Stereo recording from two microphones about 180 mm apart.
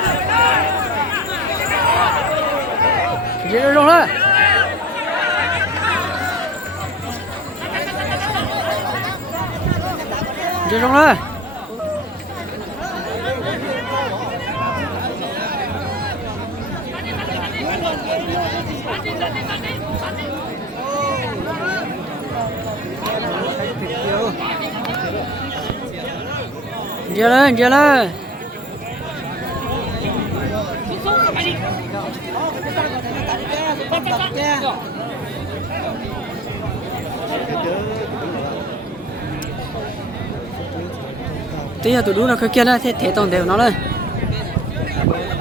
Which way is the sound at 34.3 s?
60° right (ahead or behind).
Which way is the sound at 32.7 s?
60° right (ahead or behind).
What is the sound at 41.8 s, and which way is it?
Speech, centre (ahead or behind).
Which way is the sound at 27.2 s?
Centre (ahead or behind).